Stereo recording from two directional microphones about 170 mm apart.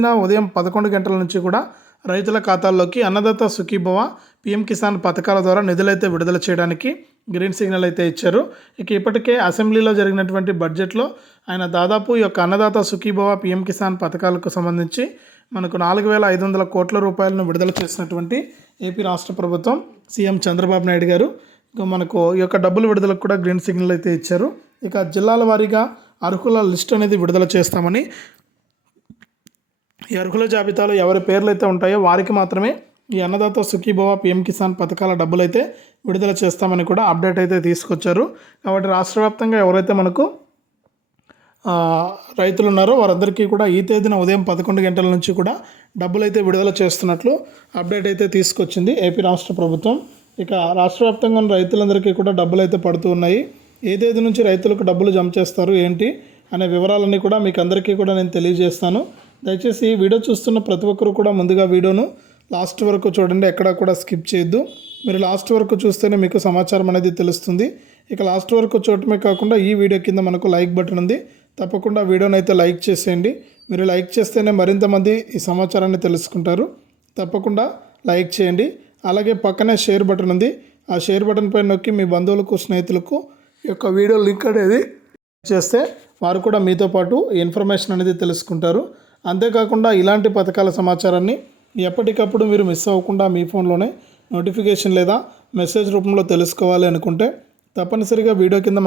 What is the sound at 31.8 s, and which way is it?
Speech, 5° left (ahead or behind).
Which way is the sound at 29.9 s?
75° right (ahead or behind).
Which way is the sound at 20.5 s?
65° right (ahead or behind).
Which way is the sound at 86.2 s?
30° right (ahead or behind).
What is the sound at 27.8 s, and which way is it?
Speech, 90° right.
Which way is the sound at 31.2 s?
15° right (ahead or behind).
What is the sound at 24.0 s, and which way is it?
Speech, 15° right (ahead or behind).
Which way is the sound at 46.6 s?
40° right (ahead or behind).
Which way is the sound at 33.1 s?
40° right (ahead or behind).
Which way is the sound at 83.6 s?
30° right (ahead or behind).